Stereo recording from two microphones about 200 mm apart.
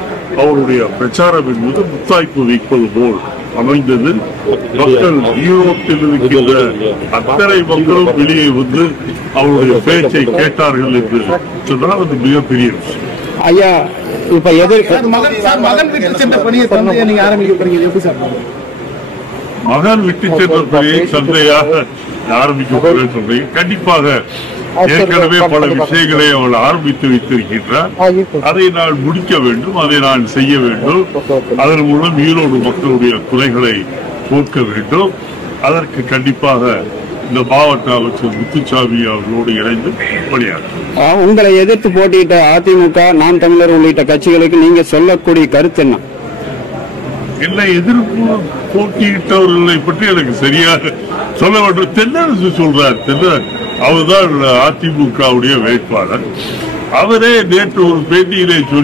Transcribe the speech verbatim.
அவருடைய பிரச்சாரம் என்பது முத்தாய்ப்பு வைப்பது போல் அமைந்தது. மக்கள் ஈரோட்டில் இருக்கின்ற அத்தனை மக்களும் வெளியே வந்து அவருடைய பேச்சை கேட்டார்கள் என்று சொன்னால் அது மிகப்பெரிய விஷயம். ஐயா, இப்ப மகன் விட்டு சென்ற பணியை தந்தையா நீங்க ஆரம்பிக்க போறீங்க, எப்படி சார்? மகன் விட்டு சென்ற பணியை தந்தையாக ஆரம்பிக்க போறேன்னு சொல்றீங்க. கண்டிப்பாக ஏற்கனவே பல விஷயங்களை அவள் ஆரம்பித்து வைத்திருக்கின்றார். அதை நான் முடிக்க வேண்டும், அதை நான் செய்ய வேண்டும். அதன் மூலம் ஈரோடு மக்களுடைய குறைகளை போக்க வேண்டும். அதற்கு கண்டிப்பாக இந்த மாவட்ட அமைச்சர் முத்துசாமி அவர்களோடு இணைந்து பணியாற்றும். உங்களை எதிர்த்து போட்டியிட்ட அதிமுக, நாம் தமிழர் உள்ளிட்ட கட்சிகளுக்கு நீங்க சொல்லக்கூடிய கருத்து என்ன? என்னை எதிர்ப்பு போட்டியிட்டவர்களை பற்றி எனக்கு சரியாக சொல்ல வேண்டும். தென்னரசு சொல்றார், தென்ன அவர்தான் அதிமுகவுடைய வேட்பாளர். அவரே நேற்று ஒரு பேட்டியிலே சொல்லி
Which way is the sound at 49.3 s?
5° left (ahead or behind).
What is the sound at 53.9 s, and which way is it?
A man's voice, centre (ahead or behind).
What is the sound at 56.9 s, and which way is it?
A man's voice, centre (ahead or behind).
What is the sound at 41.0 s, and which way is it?
A man's voice, 50° left (ahead or behind).